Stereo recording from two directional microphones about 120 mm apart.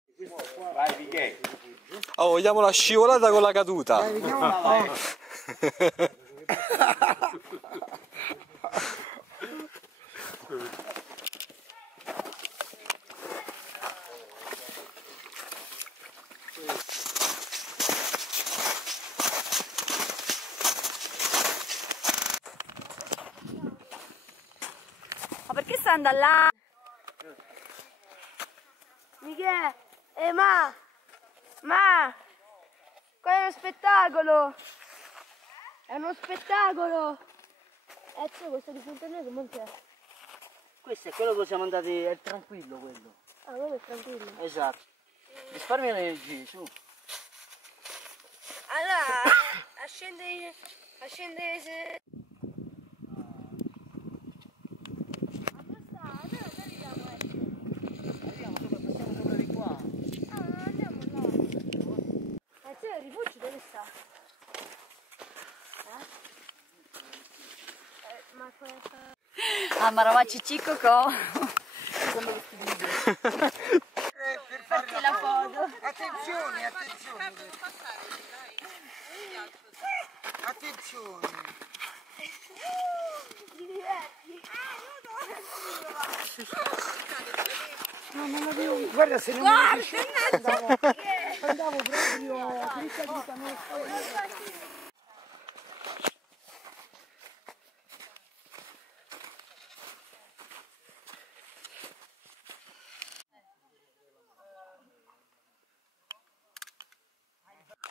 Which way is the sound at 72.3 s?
25° right (ahead or behind).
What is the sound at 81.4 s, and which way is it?
Speech, 15° right (ahead or behind).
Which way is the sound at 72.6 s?
Centre (ahead or behind).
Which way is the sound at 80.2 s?
15° right (ahead or behind).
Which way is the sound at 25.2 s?
15° left (ahead or behind).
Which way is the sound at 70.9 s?
15° left (ahead or behind).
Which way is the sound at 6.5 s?
15° left (ahead or behind).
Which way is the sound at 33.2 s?
Centre (ahead or behind).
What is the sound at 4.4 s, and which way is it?
Speech, 15° left (ahead or behind).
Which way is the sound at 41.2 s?
20° right (ahead or behind).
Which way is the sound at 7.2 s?
15° left (ahead or behind).